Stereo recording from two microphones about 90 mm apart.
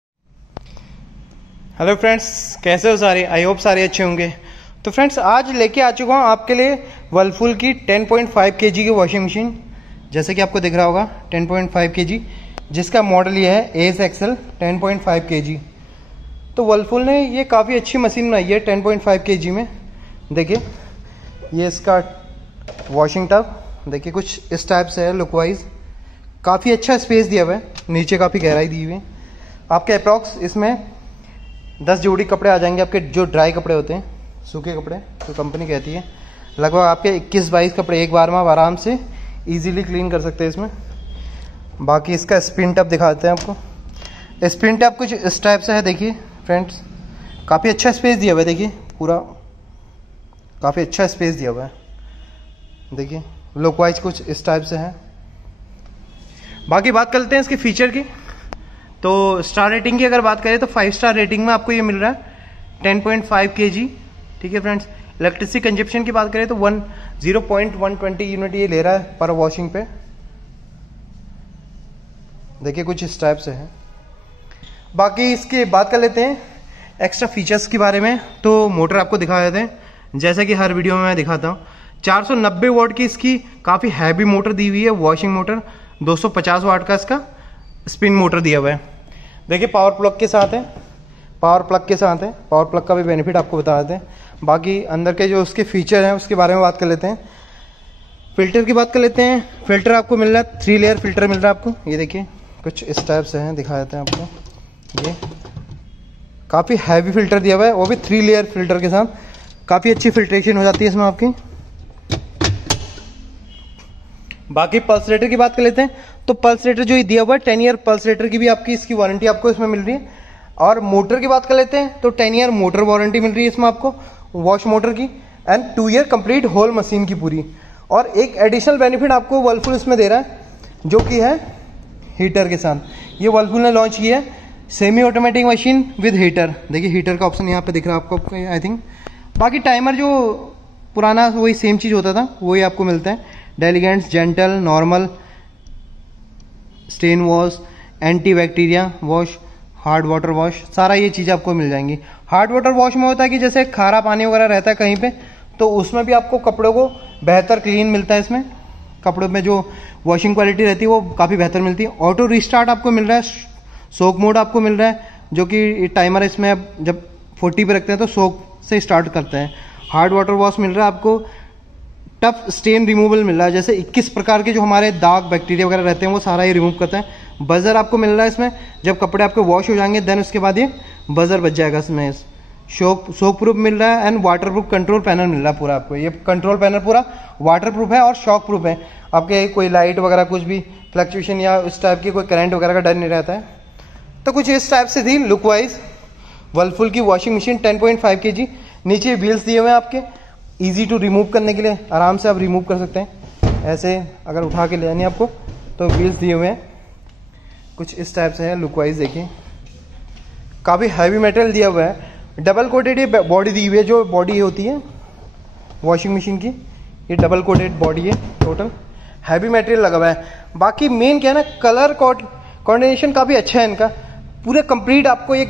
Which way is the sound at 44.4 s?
15° right (ahead or behind).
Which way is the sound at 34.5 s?
40° right (ahead or behind).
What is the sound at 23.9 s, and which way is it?
A woman's voice, 15° right (ahead or behind).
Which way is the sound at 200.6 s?
25° right (ahead or behind).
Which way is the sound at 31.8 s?
10° right (ahead or behind).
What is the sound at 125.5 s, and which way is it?
A man's voice, 30° right (ahead or behind).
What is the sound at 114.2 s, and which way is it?
A man's voice, 20° right (ahead or behind).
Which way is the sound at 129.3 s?
35° right (ahead or behind).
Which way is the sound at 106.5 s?
15° right (ahead or behind).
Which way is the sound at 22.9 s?
35° right (ahead or behind).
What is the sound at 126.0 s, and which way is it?
A man's voice, 15° right (ahead or behind).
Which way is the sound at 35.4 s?
15° right (ahead or behind).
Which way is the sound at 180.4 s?
20° right (ahead or behind).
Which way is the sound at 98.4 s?
10° right (ahead or behind).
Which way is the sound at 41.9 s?
10° right (ahead or behind).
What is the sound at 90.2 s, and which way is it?
A woman's voice, 5° right (ahead or behind).